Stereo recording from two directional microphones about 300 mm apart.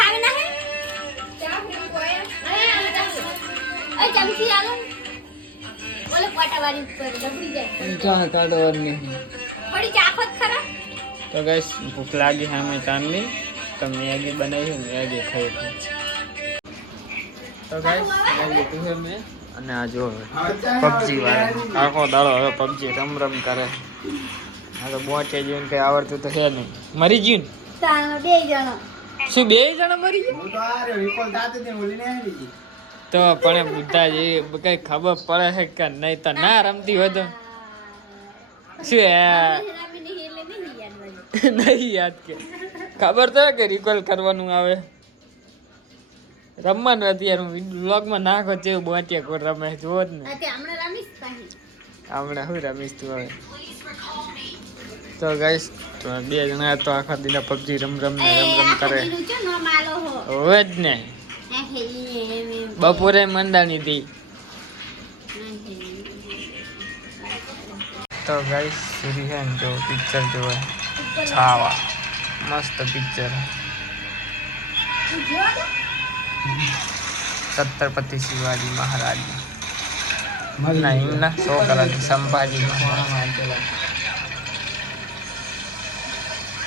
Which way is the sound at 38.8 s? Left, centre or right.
Centre.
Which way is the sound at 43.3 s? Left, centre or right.
Centre.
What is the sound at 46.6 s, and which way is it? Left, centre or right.
A man's voice, centre.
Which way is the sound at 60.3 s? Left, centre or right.
Centre.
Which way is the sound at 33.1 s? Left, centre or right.
Right.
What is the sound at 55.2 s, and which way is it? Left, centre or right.
A man's voice, centre.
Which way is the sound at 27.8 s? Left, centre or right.
Centre.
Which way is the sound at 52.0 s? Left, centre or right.
Centre.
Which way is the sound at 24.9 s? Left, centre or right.
Centre.